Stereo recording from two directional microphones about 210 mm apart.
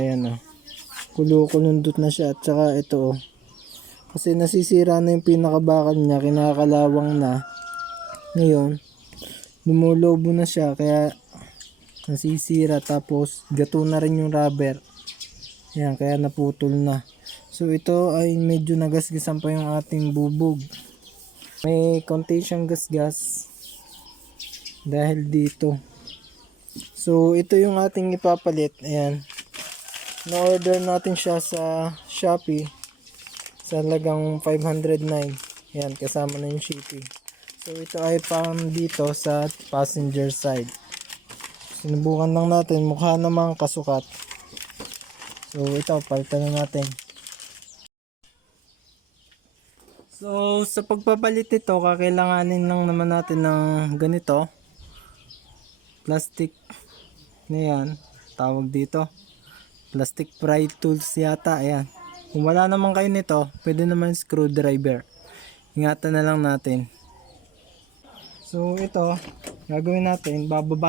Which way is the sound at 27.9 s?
10° right (ahead or behind).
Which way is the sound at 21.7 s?
10° right (ahead or behind).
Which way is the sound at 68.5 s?
40° right (ahead or behind).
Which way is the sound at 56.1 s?
60° right (ahead or behind).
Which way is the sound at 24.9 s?
15° right (ahead or behind).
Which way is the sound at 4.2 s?
15° right (ahead or behind).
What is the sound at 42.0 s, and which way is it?
Speech, 15° right (ahead or behind).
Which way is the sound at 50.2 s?
50° right (ahead or behind).